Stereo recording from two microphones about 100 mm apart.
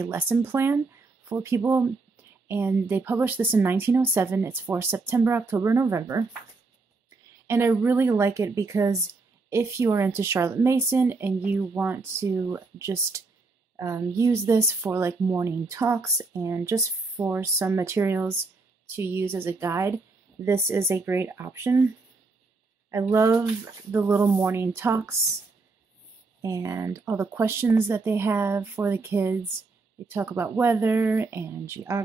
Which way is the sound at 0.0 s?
20° right (ahead or behind).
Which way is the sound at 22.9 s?
30° right (ahead or behind).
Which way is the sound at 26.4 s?
30° right (ahead or behind).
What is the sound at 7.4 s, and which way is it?
Speech, 25° right (ahead or behind).